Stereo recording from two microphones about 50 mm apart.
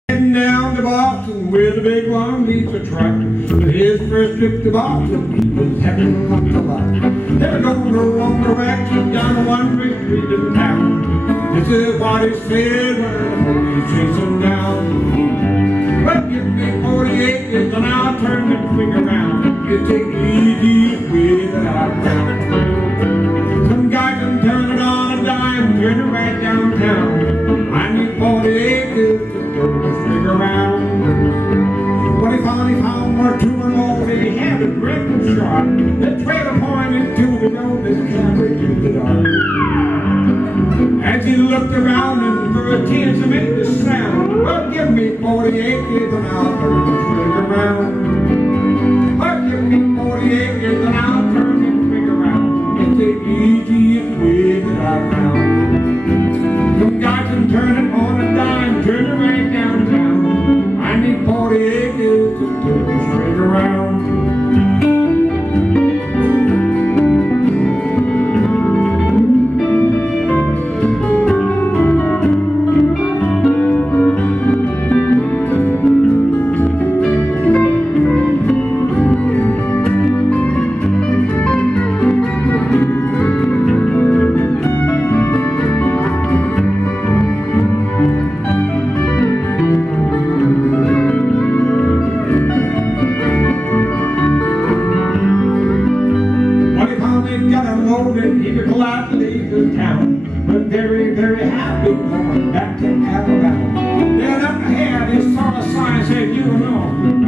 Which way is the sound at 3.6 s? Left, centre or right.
Left.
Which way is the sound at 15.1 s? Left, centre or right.
Left.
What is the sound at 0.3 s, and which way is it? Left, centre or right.
Music, left.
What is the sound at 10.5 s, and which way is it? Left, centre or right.
Music, left.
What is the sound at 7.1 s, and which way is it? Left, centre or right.
Music, left.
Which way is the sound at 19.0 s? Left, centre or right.
Left.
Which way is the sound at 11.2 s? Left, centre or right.
Left.